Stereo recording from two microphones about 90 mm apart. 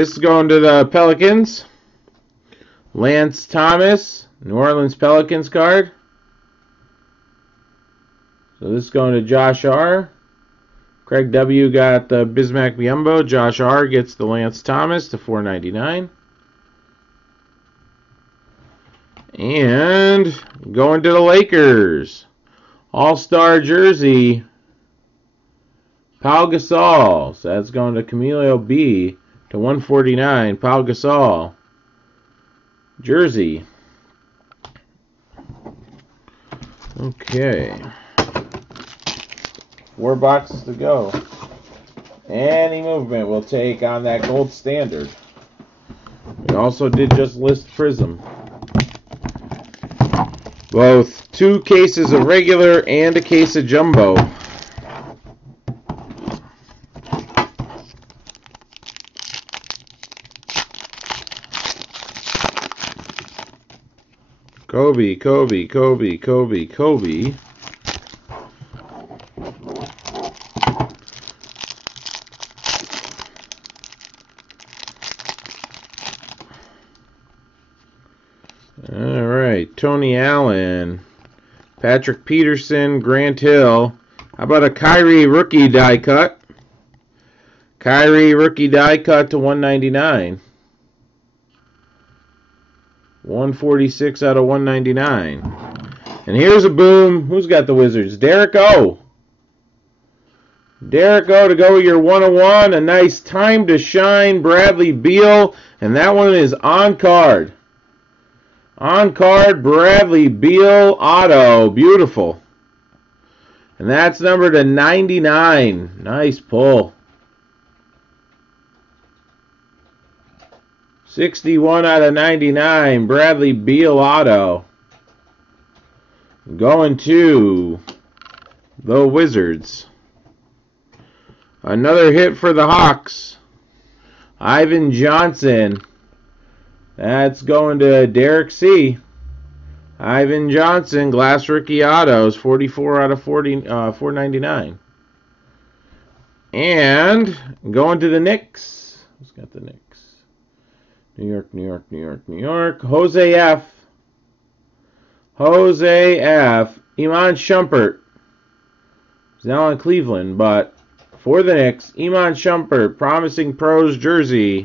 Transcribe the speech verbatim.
This is going to the Pelicans. Lance Thomas, New Orleans Pelicans card. So this is going to Josh R. Craig W. got the Bismack Biyombo. Josh R. gets the Lance Thomas to four ninety-nine. And going to the Lakers. All-Star jersey. Pau Gasol. So that's going to Camilo B. to one forty-nine. Pau Gasol. Jersey. Okay. Four boxes to go. Any movement will take on that gold standard. We also did just list Prism. Both two cases of regular and a case of jumbo. Kobe, Kobe, Kobe, Kobe, Kobe. All right, Tony Allen, Patrick Peterson, Grant Hill. How about a Kyrie rookie die cut? Kyrie rookie die cut to one ninety-nine. one forty-six out of one ninety-nine. And here's a boom. Who's got the Wizards? Derek O. Derek O to go with your one oh one. A nice time to shine, Bradley Beal. And that one is on card. On card, Bradley Beal auto. Beautiful. And that's numbered to ninety-nine. Nice pull. sixty-one out of ninety-nine, Bradley Beal auto. Going to the Wizards. Another hit for the Hawks. Ivan Johnson. That's going to Derek C. Ivan Johnson, glass rookie autos, forty-four out of forty, uh, four ninety-nine. And going to the Knicks. Who's got the Knicks? New York, New York, New York, New York. Jose F. Jose F. Iman Shumpert. He's now in Cleveland, but for the Knicks, Iman Shumpert, promising pros jersey.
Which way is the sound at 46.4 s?
Centre (ahead or behind).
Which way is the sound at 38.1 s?
25° left (ahead or behind).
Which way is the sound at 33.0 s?
15° right (ahead or behind).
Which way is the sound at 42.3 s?
45° right (ahead or behind).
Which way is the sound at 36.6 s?
35° left (ahead or behind).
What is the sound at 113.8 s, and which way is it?
Speech, 10° right (ahead or behind).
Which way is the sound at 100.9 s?
20° right (ahead or behind).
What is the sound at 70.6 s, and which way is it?
Tearing, 10° left (ahead or behind).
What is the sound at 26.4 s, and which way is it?
Speech, 15° right (ahead or behind).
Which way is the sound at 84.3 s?
15° left (ahead or behind).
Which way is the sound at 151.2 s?
25° right (ahead or behind).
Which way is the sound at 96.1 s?
15° left (ahead or behind).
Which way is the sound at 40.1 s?
35° right (ahead or behind).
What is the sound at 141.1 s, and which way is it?
Speech, centre (ahead or behind).